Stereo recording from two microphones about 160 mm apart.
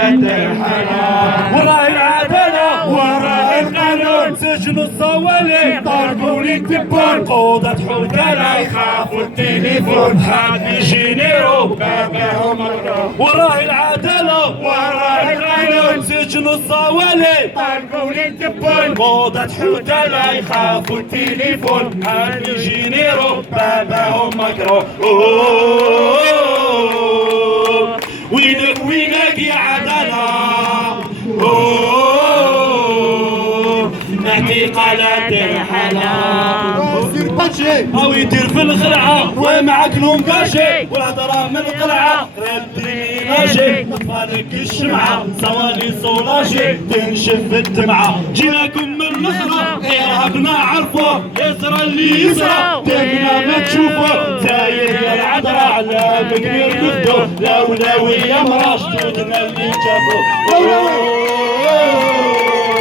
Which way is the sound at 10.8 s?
30° left (ahead or behind).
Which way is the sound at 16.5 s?
20° left (ahead or behind).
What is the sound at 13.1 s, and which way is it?
Speech, 30° left (ahead or behind).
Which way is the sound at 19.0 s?
20° left (ahead or behind).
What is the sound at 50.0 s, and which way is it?
Speech, 30° left (ahead or behind).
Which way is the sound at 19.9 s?
20° left (ahead or behind).